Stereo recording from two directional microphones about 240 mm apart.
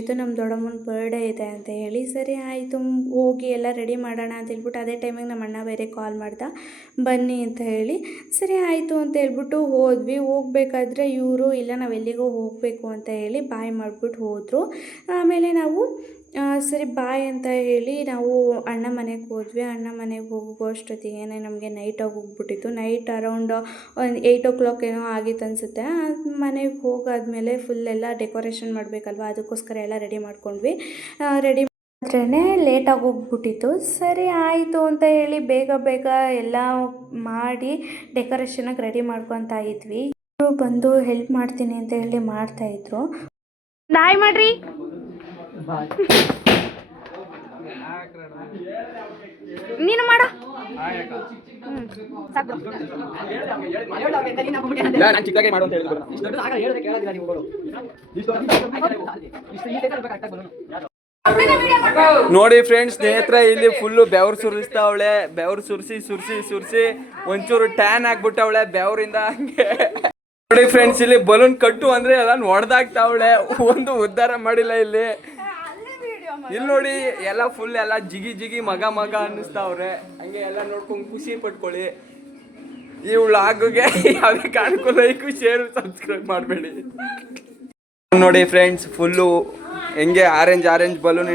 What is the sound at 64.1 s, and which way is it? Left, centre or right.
Speech, centre.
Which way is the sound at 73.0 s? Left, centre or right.
Centre.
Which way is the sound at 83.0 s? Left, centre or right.
Centre.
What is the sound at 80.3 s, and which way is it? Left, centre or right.
Speech, right.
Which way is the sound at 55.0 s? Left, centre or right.
Centre.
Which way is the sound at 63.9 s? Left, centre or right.
Centre.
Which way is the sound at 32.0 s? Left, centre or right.
Centre.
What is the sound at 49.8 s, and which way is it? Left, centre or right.
A man's voice, centre.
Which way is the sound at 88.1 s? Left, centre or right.
Centre.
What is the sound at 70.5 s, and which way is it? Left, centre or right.
A man's voice, centre.